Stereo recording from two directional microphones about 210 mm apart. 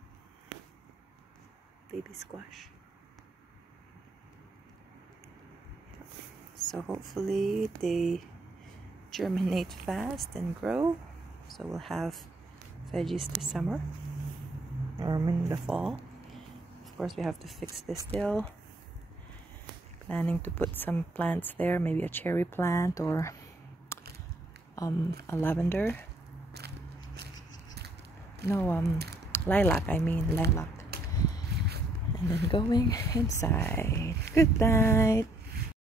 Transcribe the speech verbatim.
baby squash. So hopefully they germinate fast and grow, so we'll have veggies this summer or in the fall. Of course, we have to fix this still. Planning to put some plants there, maybe a cherry plant or um, a lavender. No, um, lilac, I mean lilac. And then going inside. Good night.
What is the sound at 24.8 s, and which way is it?
Speech, 15° left (ahead or behind).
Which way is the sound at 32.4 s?
20° left (ahead or behind).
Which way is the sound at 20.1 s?
10° left (ahead or behind).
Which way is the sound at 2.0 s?
Centre (ahead or behind).